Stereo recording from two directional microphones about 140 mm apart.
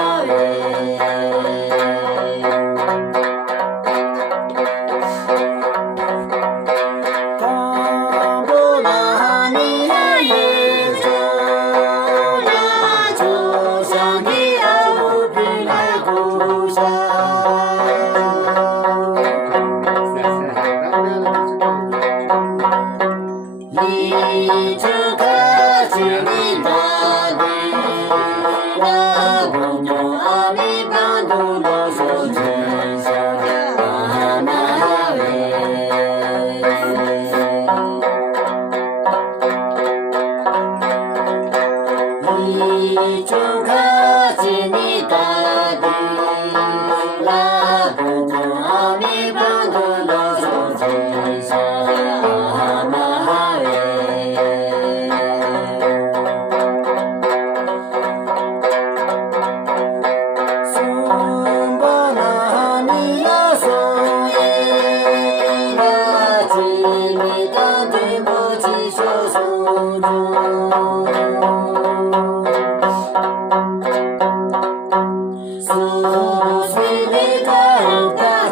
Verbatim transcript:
So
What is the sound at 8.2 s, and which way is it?
Music, 45° right (ahead or behind).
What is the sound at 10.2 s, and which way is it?
Music, 50° right (ahead or behind).